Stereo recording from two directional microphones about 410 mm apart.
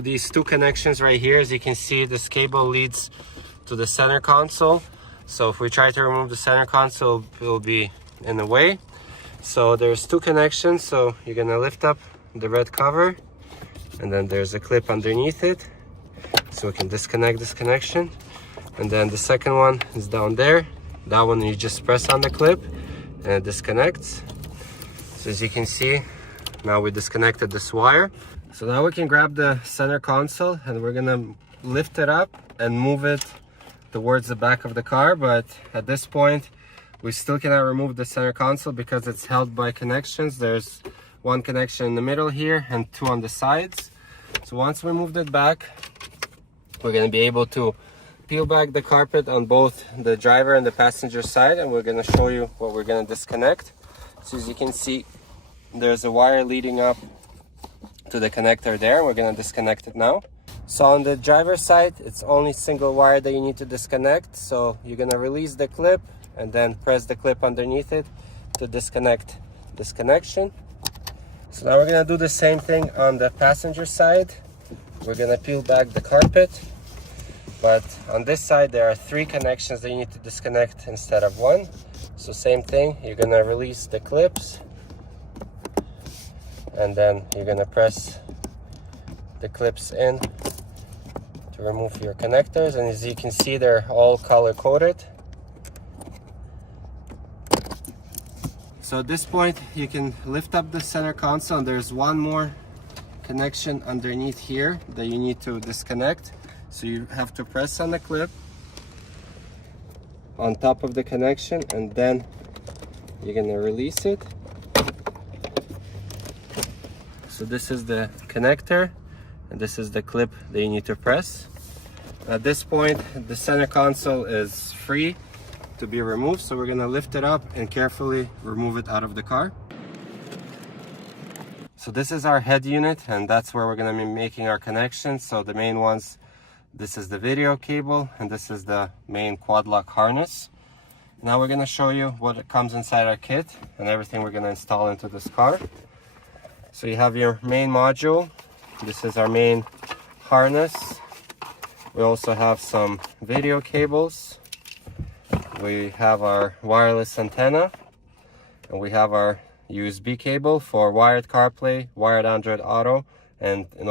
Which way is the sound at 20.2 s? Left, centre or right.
Centre.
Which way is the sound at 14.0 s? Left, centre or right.
Centre.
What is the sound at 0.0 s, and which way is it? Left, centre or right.
Speech, right.